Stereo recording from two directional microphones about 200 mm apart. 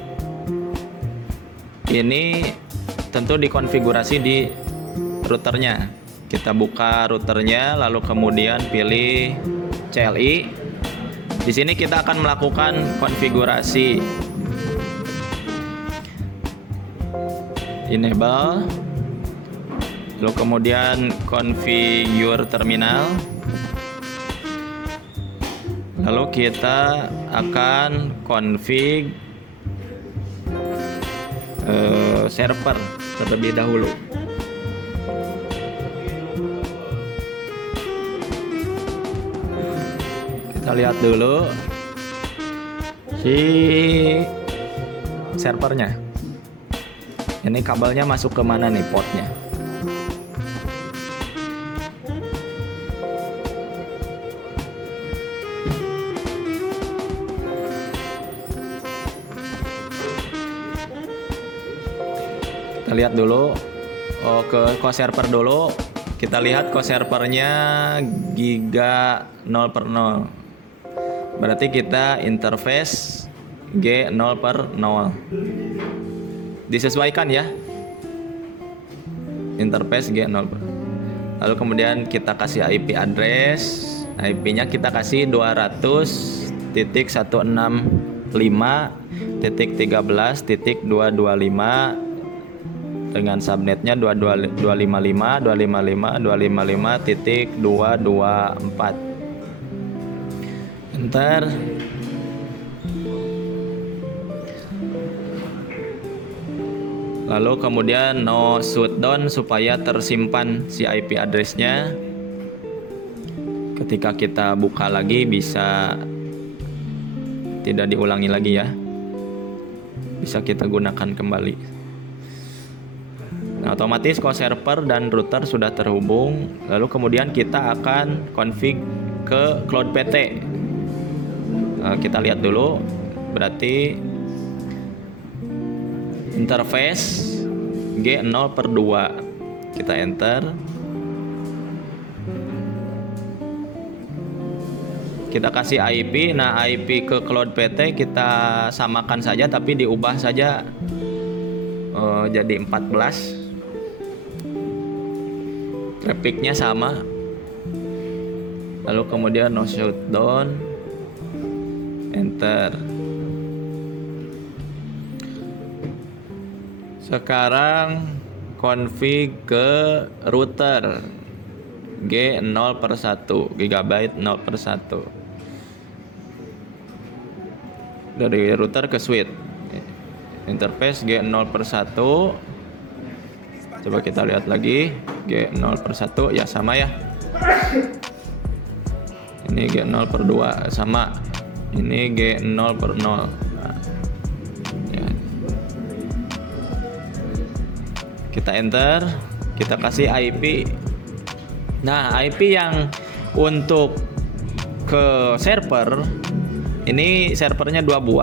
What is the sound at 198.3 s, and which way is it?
Speech, 55° right (ahead or behind).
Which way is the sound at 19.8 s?
Centre (ahead or behind).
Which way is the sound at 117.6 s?
55° right (ahead or behind).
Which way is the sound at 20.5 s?
55° right (ahead or behind).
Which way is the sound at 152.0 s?
55° right (ahead or behind).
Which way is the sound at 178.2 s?
50° right (ahead or behind).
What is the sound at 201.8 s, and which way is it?
Speech, 55° right (ahead or behind).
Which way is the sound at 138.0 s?
50° right (ahead or behind).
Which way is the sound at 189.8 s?
50° right (ahead or behind).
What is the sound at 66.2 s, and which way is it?
Speech, 55° right (ahead or behind).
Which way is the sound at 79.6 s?
60° right (ahead or behind).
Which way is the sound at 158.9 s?
55° right (ahead or behind).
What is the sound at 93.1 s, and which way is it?
Speech, 55° right (ahead or behind).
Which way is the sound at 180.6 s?
50° right (ahead or behind).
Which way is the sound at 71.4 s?
60° right (ahead or behind).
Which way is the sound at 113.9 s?
55° right (ahead or behind).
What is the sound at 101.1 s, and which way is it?
Speech, 55° right (ahead or behind).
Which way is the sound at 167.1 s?
50° right (ahead or behind).